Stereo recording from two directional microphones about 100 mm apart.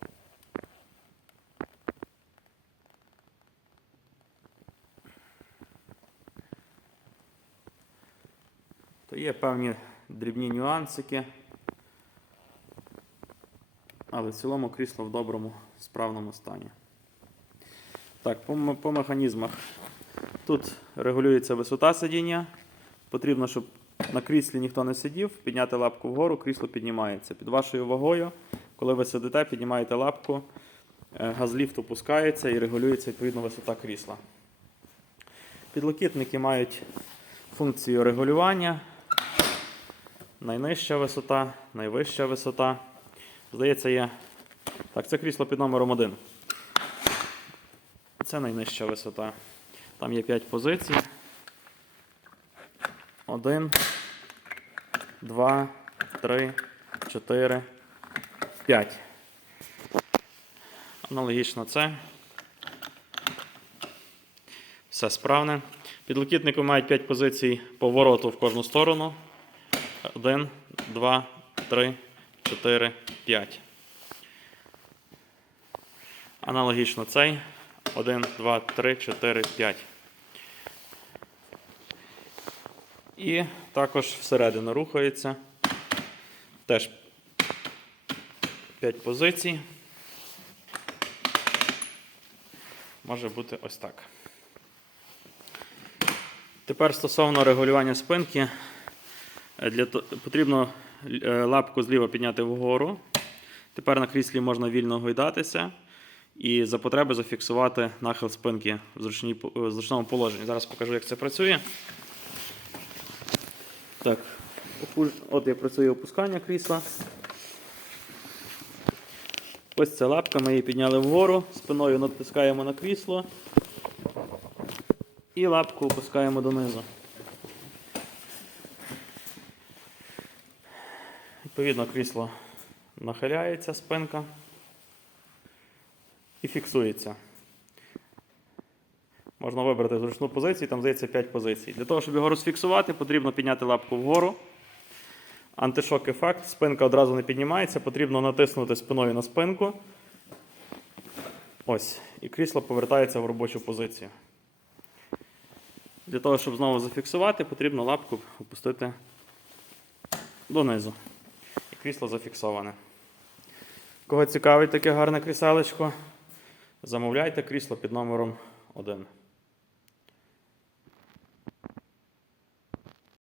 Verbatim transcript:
То є певні дрібні нюансики, але в цілому крісло в доброму, справному стані. Так, по, по механізмах. Тут регулюється висота сидіння. Потрібно, щоб на кріслі ніхто не сидів, підняти лапку вгору, крісло піднімається. Під вашою вагою, коли ви сидите, піднімаєте лапку, газліфт опускається і регулюється відповідно висота крісла. Підлокітники мають функцію регулювання. Найнижча висота, найвища висота. Здається, є... Так, це крісло під номером один. Це найнижча висота. Там є п'ять позицій. один, два, три, чотири, п'ять. Аналогічно це. Все справне. Підлокітники мають п'ять позицій повороту в кожну сторону. один, два, три, чотири, п'ять. Аналогічно цей. один, два, три, чотири, п'ять. І також всередину рухається. Теж п'ять позицій. Може бути ось так. Тепер стосовно регулювання спинки. Для того, потрібно лапку зліва підняти вгору. Тепер на кріслі можна вільно гойдатися і за потреби зафіксувати нахил спинки в зручному положенні. Зараз покажу, як це працює. Так, от я працює опускання крісла. Ось ця лапка, ми її підняли вгору, спиною натискаємо на крісло і лапку опускаємо донизу. Відповідно, крісло нахиляється, спинка, і фіксується. Можна вибрати зручну позицію, там, здається, п'ять позицій. Для того, щоб його розфіксувати, потрібно підняти лапку вгору. Антишок ефект, спинка одразу не піднімається, потрібно натиснути спиною на спинку. Ось, і крісло повертається в робочу позицію. Для того, щоб знову зафіксувати, потрібно лапку опустити донизу. І крісло зафіксоване. Кого цікавить таке гарне кріселечко, замовляйте крісло під номером один.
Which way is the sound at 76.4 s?
20° left (ahead or behind).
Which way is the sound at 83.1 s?
10° left (ahead or behind).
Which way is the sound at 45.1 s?
15° left (ahead or behind).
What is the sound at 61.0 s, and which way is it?
Speech, 10° left (ahead or behind).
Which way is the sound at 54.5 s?
10° right (ahead or behind).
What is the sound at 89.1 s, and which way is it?
Speech, 10° left (ahead or behind).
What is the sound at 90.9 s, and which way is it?
Computer keyboard, 15° left (ahead or behind).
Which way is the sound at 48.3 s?
10° left (ahead or behind).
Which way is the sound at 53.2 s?
25° right (ahead or behind).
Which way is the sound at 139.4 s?
20° left (ahead or behind).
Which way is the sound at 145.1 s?
20° left (ahead or behind).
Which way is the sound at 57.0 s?
30° right (ahead or behind).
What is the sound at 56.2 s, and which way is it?
Speech, 30° right (ahead or behind).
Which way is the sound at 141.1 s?
20° left (ahead or behind).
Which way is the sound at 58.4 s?
30° right (ahead or behind).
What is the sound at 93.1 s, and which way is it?
Speech, 5° left (ahead or behind).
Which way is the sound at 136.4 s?
20° left (ahead or behind).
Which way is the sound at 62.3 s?
70° left (ahead or behind).